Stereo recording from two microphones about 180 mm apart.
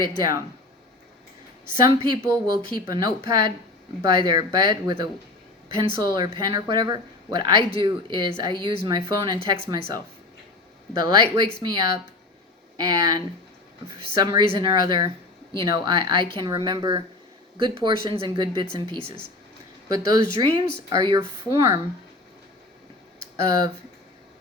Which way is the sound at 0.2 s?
20° right (ahead or behind).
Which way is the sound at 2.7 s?
20° right (ahead or behind).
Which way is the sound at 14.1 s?
25° right (ahead or behind).